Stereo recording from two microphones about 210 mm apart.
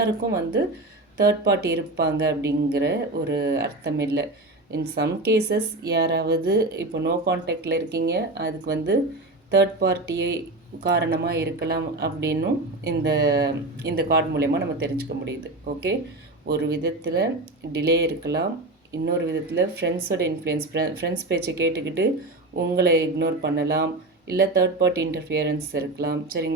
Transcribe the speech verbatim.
எல்லாருக்கும் வந்து third party இருப்பாங்க அப்படிங்கிற ஒரு அர்த்தம் இல்லை. இன் சம் கேசஸ் யாராவது இப்போ நோ கான்டாக்டில் இருக்கீங்க, அதுக்கு வந்து தேர்ட் பார்ட்டி காரணமாக இருக்கலாம் அப்படின்னும் இந்த இந்த கார்டு மூலயமா நம்ம தெரிஞ்சுக்க முடியுது. ஓகே, ஒரு விதத்தில் டிலே இருக்கலாம், இன்னொரு விதத்தில் ஃப்ரெண்ட்ஸோட இன்ஃப்ளூயன்ஸ், ஃப்ரெண்ட்ஸ் பேச்சை கேட்டுக்கிட்டு உங்களை இக்னோர் பண்ணலாம், இல்லை தேர்ட் பார்ட்டி இன்டர்ஃபியரன்ஸ் இருக்கலாம். சரிங்களா?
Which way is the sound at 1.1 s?
50° right (ahead or behind).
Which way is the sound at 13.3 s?
50° right (ahead or behind).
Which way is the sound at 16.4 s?
50° right (ahead or behind).